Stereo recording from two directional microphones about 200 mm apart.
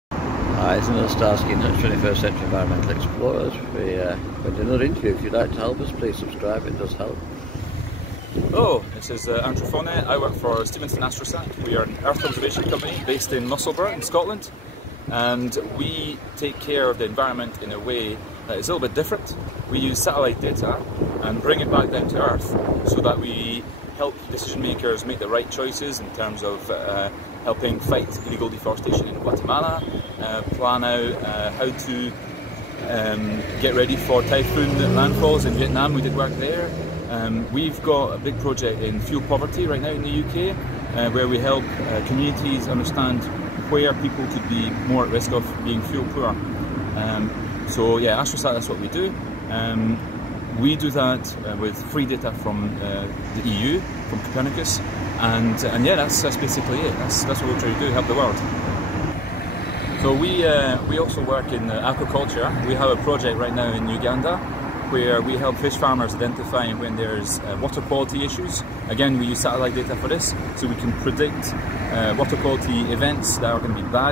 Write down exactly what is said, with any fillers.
Hi, it's another Starsky Nuts twenty-first Century Environmental Explorers. We uh, went to another interview. If you'd like to help us, please subscribe, it does help. Hello, this is uh, Andrew Fawnet. I work for Stevenson Astrosat. We are an Earth observation company based in Musselburgh in Scotland, and we take care of the environment in a way that is a little bit different. We use satellite data and bring it back down to Earth so that we help decision makers make the right choices in terms of uh, helping fight illegal deforestation in Guatemala, uh, plan out uh, how to um, get ready for typhoon landfalls in Vietnam. We did work there. Um, we've got a big project in fuel poverty right now in the U K, uh, where we help uh, communities understand where people could be more at risk of being fuel poor. Um, so yeah, Astrosat, that's what we do. Um, we do that uh, with free data from uh, the E U, from Copernicus, and and yeah, that's, that's basically it. That's that's what we're trying to do, help the world. So we uh, we also work in uh, aquaculture. We have a project right now in Uganda where we help fish farmers identify when there's uh, water quality issues. Again, we use satellite data for this, so we can predict uh, water quality events that are going to be bad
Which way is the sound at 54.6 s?
35° left (ahead or behind).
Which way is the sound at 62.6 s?
10° left (ahead or behind).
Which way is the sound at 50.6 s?
10° left (ahead or behind).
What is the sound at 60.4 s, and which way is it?
Speech, 10° left (ahead or behind).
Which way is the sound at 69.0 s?
10° left (ahead or behind).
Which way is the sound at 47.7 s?
15° left (ahead or behind).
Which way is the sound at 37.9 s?
10° left (ahead or behind).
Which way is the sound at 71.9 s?
10° left (ahead or behind).